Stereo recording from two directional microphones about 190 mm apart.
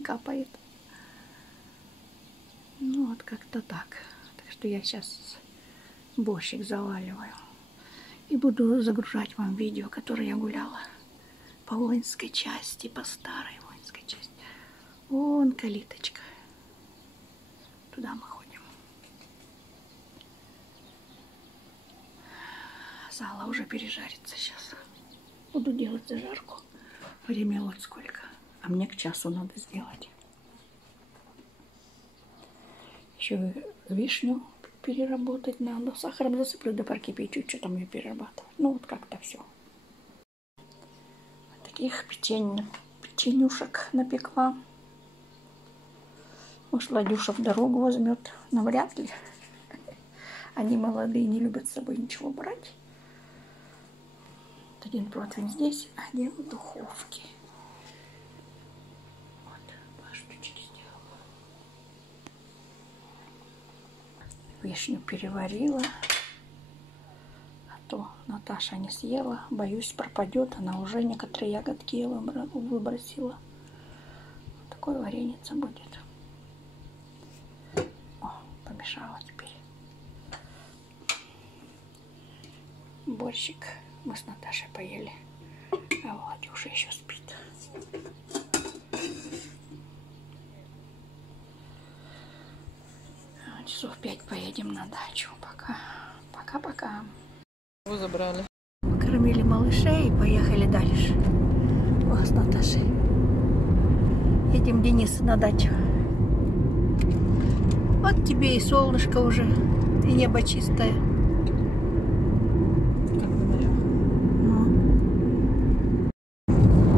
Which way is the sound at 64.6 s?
10° left (ahead or behind).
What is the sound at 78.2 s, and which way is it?
Whispering, centre (ahead or behind).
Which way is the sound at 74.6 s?
5° left (ahead or behind).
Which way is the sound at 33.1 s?
5° left (ahead or behind).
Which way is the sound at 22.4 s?
5° left (ahead or behind).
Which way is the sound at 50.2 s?
Centre (ahead or behind).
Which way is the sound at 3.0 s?
Centre (ahead or behind).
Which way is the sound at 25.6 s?
20° right (ahead or behind).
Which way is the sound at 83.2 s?
Centre (ahead or behind).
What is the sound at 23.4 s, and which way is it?
Speech, centre (ahead or behind).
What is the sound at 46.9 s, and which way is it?
A woman's voice, 5° left (ahead or behind).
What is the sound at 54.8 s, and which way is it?
A woman's voice, 5° left (ahead or behind).